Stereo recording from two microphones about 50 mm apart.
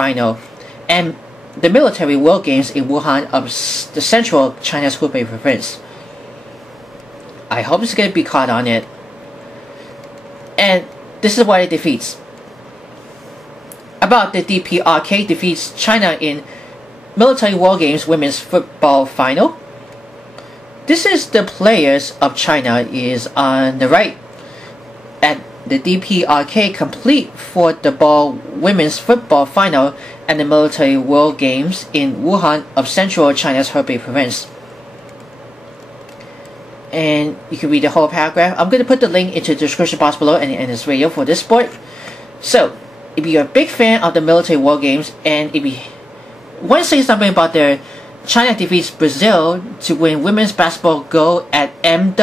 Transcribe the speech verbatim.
Final, and the military World Games in Wuhan of the central China's Hubei province. I hope it's going to be caught on it. And this is what it defeats. About the D P R K defeats China in Military World Games Women's Football Final. This is the players of China is on the right. At the D P R K complete for the ball Women's Football Final at the Military World Games in Wuhan of central China's Hebei province. And you can read the whole paragraph. I'm going to put the link into the description box below and in this video for this sport. So, if you're a big fan of the Military World Games, and if you want to say something about their China defeats Brazil to win women's basketball gold at M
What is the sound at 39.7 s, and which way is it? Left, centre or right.
Speech, centre.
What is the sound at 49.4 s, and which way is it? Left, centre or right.
Speech, centre.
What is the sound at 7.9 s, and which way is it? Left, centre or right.
Speech, centre.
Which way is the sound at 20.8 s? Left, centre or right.
Centre.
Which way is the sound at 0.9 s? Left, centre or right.
Left.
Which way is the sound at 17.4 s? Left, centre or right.
Centre.